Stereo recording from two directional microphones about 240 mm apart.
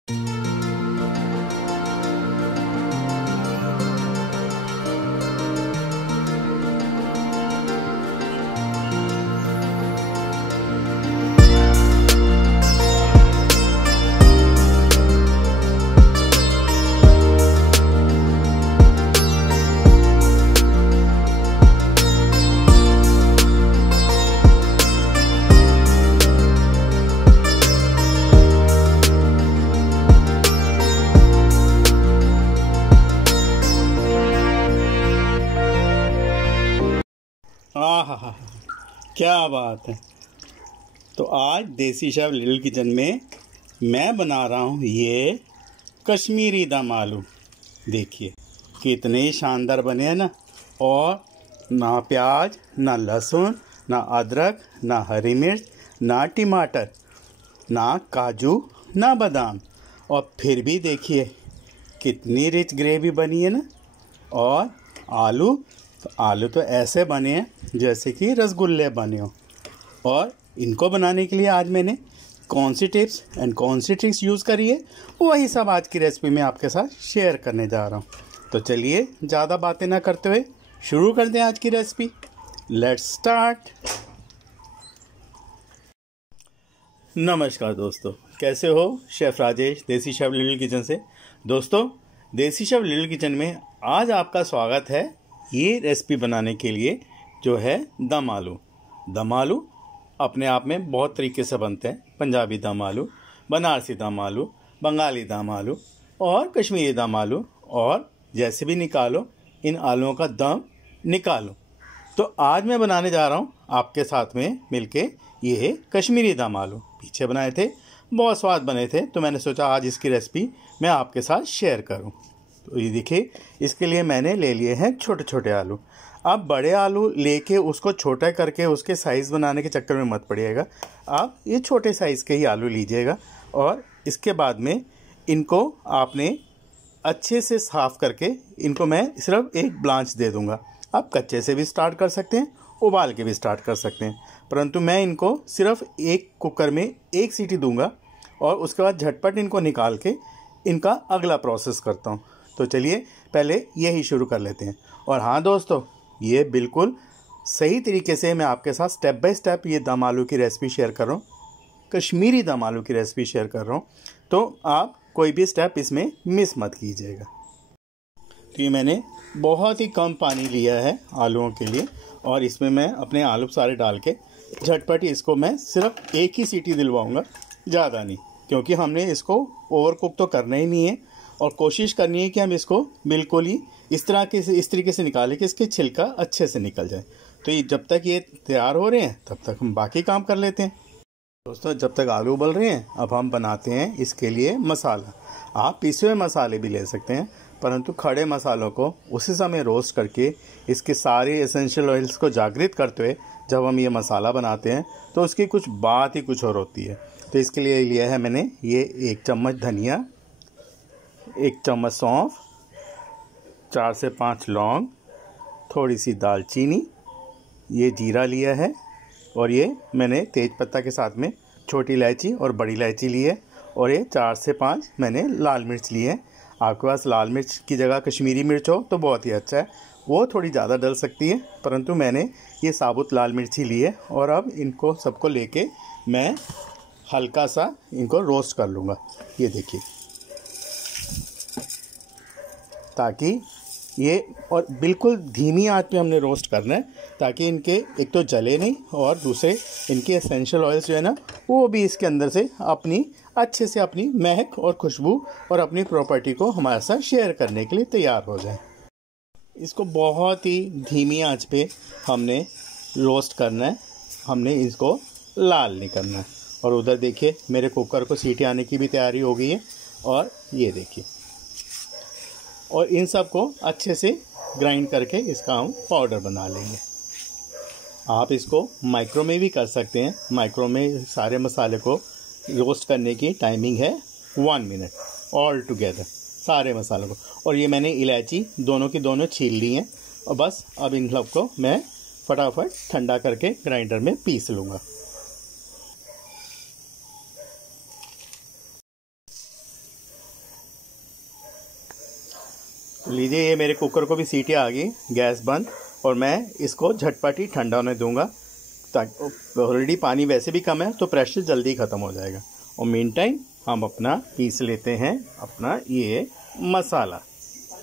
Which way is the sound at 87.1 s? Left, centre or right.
Centre.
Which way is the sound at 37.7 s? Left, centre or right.
Right.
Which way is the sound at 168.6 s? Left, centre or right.
Centre.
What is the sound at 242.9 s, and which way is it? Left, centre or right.
Speech, centre.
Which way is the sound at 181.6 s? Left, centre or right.
Centre.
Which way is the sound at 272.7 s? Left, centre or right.
Right.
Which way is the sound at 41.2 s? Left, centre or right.
Right.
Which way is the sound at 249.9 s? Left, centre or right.
Right.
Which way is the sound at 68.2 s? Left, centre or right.
Centre.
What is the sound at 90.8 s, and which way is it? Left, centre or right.
Speech, centre.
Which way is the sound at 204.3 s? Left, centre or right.
Centre.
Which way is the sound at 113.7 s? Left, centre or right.
Centre.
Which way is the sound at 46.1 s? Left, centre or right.
Right.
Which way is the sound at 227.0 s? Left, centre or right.
Centre.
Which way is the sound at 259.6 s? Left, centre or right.
Right.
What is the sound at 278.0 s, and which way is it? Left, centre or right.
Snake, right.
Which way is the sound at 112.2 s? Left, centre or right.
Centre.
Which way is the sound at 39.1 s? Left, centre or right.
Right.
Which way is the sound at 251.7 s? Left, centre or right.
Centre.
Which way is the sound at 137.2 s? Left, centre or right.
Centre.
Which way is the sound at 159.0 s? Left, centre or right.
Centre.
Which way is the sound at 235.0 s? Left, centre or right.
Right.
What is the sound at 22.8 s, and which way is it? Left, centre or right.
Music, centre.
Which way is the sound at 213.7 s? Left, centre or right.
Centre.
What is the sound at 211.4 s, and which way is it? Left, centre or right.
Speech, centre.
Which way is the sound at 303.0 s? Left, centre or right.
Centre.